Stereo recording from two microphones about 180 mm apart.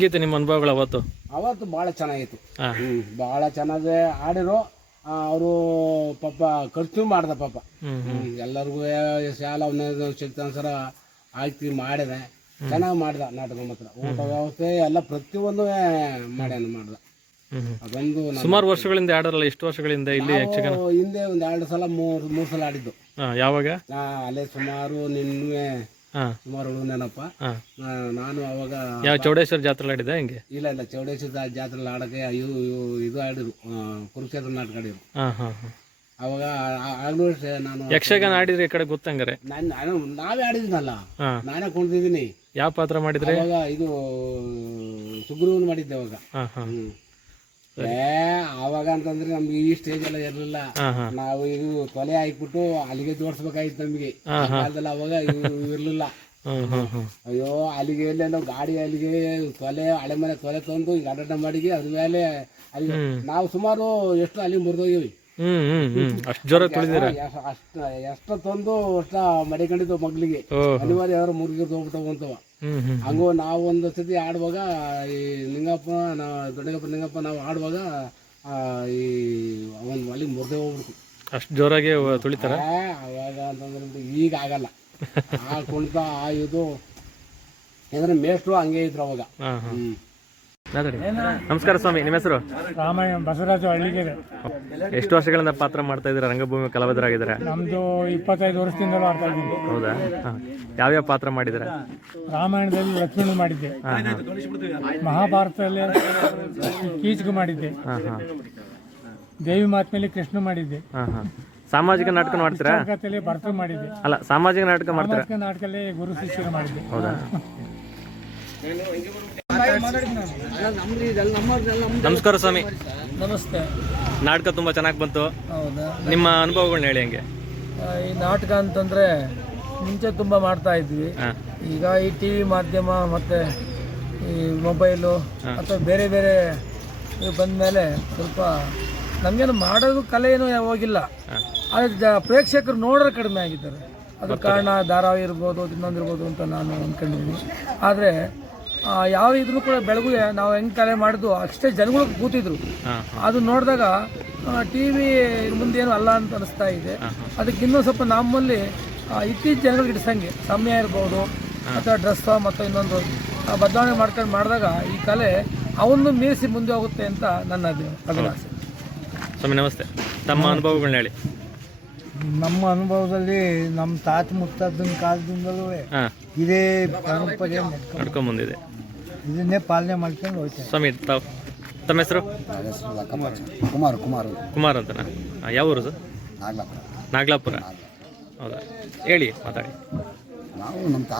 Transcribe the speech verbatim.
ಹೇಗಿತ್ತು ನಿಮ್ಮ ಅನುಭವಗಳು ಅವತ್ತು? ಅವತ್ತು ಭಾಳ ಚೆನ್ನಾಗಿತ್ತು, ಭಾಳ ಚೆನ್ನಾಗಿ ಆಡಿರೋ. ಅವರು ಪಾಪ ಖರ್ಚು ಮಾಡ್ದ ಪಾಪ ಎಲ್ಲರಿಗೂ ಸಾಲ ಒಂದೊಂದು ಸಿಗ್ತಾನ್ಸರ ಆಯ್ತು ಮಾಡಿದೆ. ಚೆನ್ನಾಗಿ ಮಾಡ್ದ ನಾಟಕ ಮಾತ್ರ. ಊಟ ವ್ಯವಸ್ಥೆ ಎಲ್ಲ ಪ್ರತಿಯೊಂದು ಮಾಡ್ಯಾನ ಮಾಡ್ದ. ಅದೊಂದು ಸುಮಾರು ವರ್ಷಗಳಿಂದ ಆಡೋರಲ್ಲ, ಎಷ್ಟು ವರ್ಷಗಳಿಂದ ಇಲ್ಲಿ? ಹಿಂದೆ ಒಂದು ಎರಡು ಸಲ ಮೂರು ಮೂರು ಸಲ ಆಡಿದ್ದು. ಯಾವಾಗ? ಅಲ್ಲೇ ಸುಮಾರು ನಿನ್ನೆ ಸುಮಾರು ಉಳುನೇನಪ್ಪ ನಾನು ಅವಾಗ. ಯಾವ ಚೌಡೇಶ್ವರ ಜಾತ್ರೆ ಆಡಿದೆ ಹೆಂಗೆ? ಇಲ್ಲ ಇಲ್ಲ, ಚೌಡೇಶ್ವರ ಜಾತ್ರೆ ಆಡಕ್ಕೆ ಇವು ಇದು ಆಡಿರು, ಕುರುಕ್ಷೇತ್ರ ನಾಟಕ ಆಡಿರು. ಅವಾಗ ಆಗ್ಲೂ ನಾನು ಯಕ್ಷಗಾನ ಆಡಿದ್ರೆ ಈ ಕಡೆ ಗೊತ್ತಂಗಾರೆ? ನಾನು ನಾವೇ ಆಡಿದ್ನಲ್ಲ, ನಾನೇ ಕುಣಿದಿದ್ದೀನಿ. ಯಾವ ಪಾತ್ರ ಮಾಡಿದ್ರೆ? ಅವಾಗ ಇದು ಸುಗ್ರೀವನ್ ಮಾಡಿದ್ದೆ ಅವಾಗ. ಏ ಅವಾಗ ಅಂತಂದ್ರೆ ನಮ್ಗೆ ಈ ಸ್ಟೇಜ್ ಎಲ್ಲ ಇರಲಿಲ್ಲ. ನಾವು ಇದು ತೊಲೆ ಹಾಕ್ಬಿಟ್ಟು ಅಲ್ಲಿಗೆ ತೋರ್ಸ್ಬೇಕಾಯ್ತು ನಮ್ಗೆ. ಕಾಲದಲ್ಲಿ ಅವಾಗ ಇರ್ಲಿಲ್ಲ. ಅಯ್ಯೋ ಅಲ್ಲಿಗೆ ಎಲ್ಲೇನೋ ಗಾಡಿ ಅಲ್ಲಿಗೆ ತೊಲೆ ಹಳೆ ಮನೆ ತೊಲೆ ತಂದು ಈಗ ಅಡ್ಡ ಮಾಡಿಗೆ ಅದ್ರ ಮೇಲೆ ಅಲ್ಲಿ ನಾವು ಸುಮಾರು ಎಷ್ಟು ಅಲ್ಲಿ ಮುರಿದೋಗಿವಿ. ಅಷ್ಟು ಜೋರ ಅಷ್ಟ ಎಷ್ಟು ತಂದು ಅಷ್ಟ ಮಡಿಕೊಂಡಿದ್ದು ಮಗ್ಲಿಗೆ. ಅನಿವಾರ್ಯ ಯಾರು ಮುರುಗಿರ್ದು ಹೋಗ್ಬಿಟ್ಟವು ಅಂತವ. ಹಂಗು ನಾವು ಒಂದು ಸತಿ ಆಡುವಾಗ ಈ ನಿಂಗಪ್ಪ ನಾವು ದೊಡ್ಡಗಪ್ಪ ನಿಂಗಪ್ಪ ನಾವು ಆಡುವಾಗ ಈ ಅವನ್ ಅಲ್ಲಿ ಮುರಿದೇ ಹೋಗ್ಬಿಡ್ತು. ಅಷ್ಟು ಜೋರಾಗಿ ತುಳಿತಾರ ಅವಾಗ ಅಂತಂದ್ರೆ. ಈಗ ಆಗಲ್ಲ. ಆ ಕುಣಿತ ಆ ಇದು ಯಾಕಂದ್ರೆ ಮೇಷ್ಟ್ರು ಹಂಗೆ ಇದ್ರು ಅವಾಗ. ಹ್ಮ್ ನಮಸ್ಕಾರ ಸ್ವಾಮಿ, ನಿಮ್ಮ ಹೆಸರು? ರಾಮಯ್ಯ ಬಸವರಾಜು, ಹಳ್ಳಿಗೆರೆ. ಎಷ್ಟು ವರ್ಷಗಳಿಂದ ಪಾತ್ರ ಮಾಡ್ತಾ ಇದ್ದೀರಾ? ರಂಗಭೂಮಿ ಕಲಾವಿದರಾಗಿದ್ದಾರೆ? ನಮ್ದು ಇಪ್ಪತ್ತೈದು ವರ್ಷದಿಂದಲೂ ಆಡ್ತಾ ಇದ್ದೀನಿ. ಹೌದಾ? ಯಾವ್ಯಾವ ಪಾತ್ರ ಮಾಡಿದ್ದೀರಾ? ರಾಮಾಯಣದಲ್ಲಿ ಲಕ್ಷ್ಮಣ ಮಾಡಿದ್ದೆ, ಮಹಾಭಾರತದಲ್ಲಿ ಕೀಚಕ ಮಾಡಿದ್ದೆ, ದೇವಿ ಮಾತ್ಮೇಲೆ ಕೃಷ್ಣ ಮಾಡಿದ್ದೆ. ಸಾಮಾಜಿಕ ನಾಟಕ ಮಾಡ್ತೀರಾ? ಭರತ ಮಾಡಿದ್ದೆ. ಅಲ್ಲ, ಸಾಮಾಜಿಕ ನಾಟಕ ಮಾಡ್ತೀರಾ? ನಾಟಕದಲ್ಲಿ ಗುರು ಶಿಷ್ಯರು ಮಾಡಿದ್ದೆ. ಹೌದಾ? ನಮಸ್ಕಾರ ಸ್ವಾಮಿ. ನಮಸ್ತೆ. ನಾಟಕ ತುಂಬಾ ಚೆನ್ನಾಗಿ ಬಂತು. ಹೌದಾ? ನಿಮ್ಮ ಅನುಭವಗಳನ್ನ ಹೇಳಿ. ಹಂಗೆ ಈ ನಾಟಕ ಅಂತಂದ್ರೆ ಮುಂಚೆ ತುಂಬಾ ಮಾಡ್ತಾ ಇದ್ವಿ. ಈಗ ಈ ಟಿವಿ ಮಾಧ್ಯಮ ಮತ್ತೆ ಈ ಮೊಬೈಲು ಅಥವಾ ಬೇರೆ ಬೇರೆ ಬಂದ್ಮೇಲೆ ಸ್ವಲ್ಪ ನಮ್ಗೇನು ಮಾಡೋದು ಕಲೆ ಏನೋ ಯಾವಾಗಿಲ್ಲ, ಆದ್ರೆ ಪ್ರೇಕ್ಷಕರು ನೋಡೋರು ಕಡಿಮೆ ಆಗಿದ್ದಾರೆ. ಅದು ಕಾರಣ ಧಾರಾವಾಹಿ ಇರ್ಬೋದು, ಇನ್ನೊಂದಿರ್ಬೋದು ಅಂತ ನಾನು ಅಂದ್ಕೊಂಡಿದ್ದೀನಿ. ಆದರೆ ಯಾವ ಇದ್ರೂ ಕೂಡ ಬೆಳಗ್ಗೆ ನಾವು ಹೆಂಗೆ ಕಲೆ ಮಾಡಿದ್ವು ಅಷ್ಟೇ ಜನಗಳು ಕೂತಿದ್ರು. ಅದು ನೋಡಿದಾಗ ಟಿ ವಿ ಮುಂದೇನು ಅಲ್ಲ ಅಂತ ಅನಿಸ್ತಾ ಇದೆ. ಅದಕ್ಕೆ ಇನ್ನೂ ಸ್ವಲ್ಪ ನಮ್ಮಲ್ಲಿ ಇತ್ತೀಚೆಗೆ ಜನಗಳಿಗೆ ಇಡಿಸಂಗೆ ಸಮಯ ಇರ್ಬೋದು ಅಥವಾ ಡ್ರೆಸ್ ಮತ್ತು ಇನ್ನೊಂದು ಬದಲಾವಣೆ ಮಾಡ್ಕೊಂಡು ಮಾಡಿದಾಗ ಈ ಕಲೆ ಅವನ್ನು ಮೀರಿಸಿ ಮುಂದೆ ಹೋಗುತ್ತೆ ಅಂತ ನನ್ನ ಅಭಿಲಾಷೆ. ಸ್ವಾಮಿ ನಮಸ್ತೆ. ತಮ್ಮ ಅನುಭವಗಳನ್ನ ಹೇಳಿ. ನಮ್ಮ ಅನುಭವದಲ್ಲಿ ನಮ್ಮ ತಾತ ಮುತ್ತಾದನ ಕಾಲದಿಂದಲೂ ಇದೇ ಪರಂಪರೆ ನಡ್ಕೊಂಡ್ ಬಂದಿದೆ. ಇದನ್ನೇ ಪಾಲನೆ ಮಾಡ್ಕೊಂಡು ಹೋಗ್ತೇವೆ. ಸ್ವಾಮಿ ತಮ್ಮ ಹೆಸರು? ಕುಮಾರ್ ಕುಮಾರ್ ಕುಮಾರ್ ಅಂತನಾ? ಯಾವ ಊರು ಸರ್? ನಾಗಲಾಪುರ. ನಾಗಲಾಪುರ. ಹೌದಾ? ಹೇಳಿ, ಮಾತಾಡಿ. ನಾವು ನಮ್ಮ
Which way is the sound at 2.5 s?
5° left (ahead or behind).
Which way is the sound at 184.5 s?
5° left (ahead or behind).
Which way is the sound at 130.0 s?
10° left (ahead or behind).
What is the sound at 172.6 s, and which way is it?
Speech, 5° left (ahead or behind).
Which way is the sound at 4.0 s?
15° left (ahead or behind).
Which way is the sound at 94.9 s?
15° left (ahead or behind).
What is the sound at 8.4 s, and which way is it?
Speech, 25° left (ahead or behind).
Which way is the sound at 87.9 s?
25° left (ahead or behind).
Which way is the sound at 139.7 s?
10° left (ahead or behind).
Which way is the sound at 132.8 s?
Centre (ahead or behind).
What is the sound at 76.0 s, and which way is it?
Speech, 25° left (ahead or behind).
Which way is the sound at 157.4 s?
5° left (ahead or behind).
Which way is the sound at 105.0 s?
15° left (ahead or behind).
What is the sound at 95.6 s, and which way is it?
Speech, 20° left (ahead or behind).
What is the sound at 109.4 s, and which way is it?
Speech, 10° left (ahead or behind).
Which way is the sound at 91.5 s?
15° left (ahead or behind).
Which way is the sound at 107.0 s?
Centre (ahead or behind).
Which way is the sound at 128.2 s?
25° left (ahead or behind).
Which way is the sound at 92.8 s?
30° left (ahead or behind).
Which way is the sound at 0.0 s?
5° left (ahead or behind).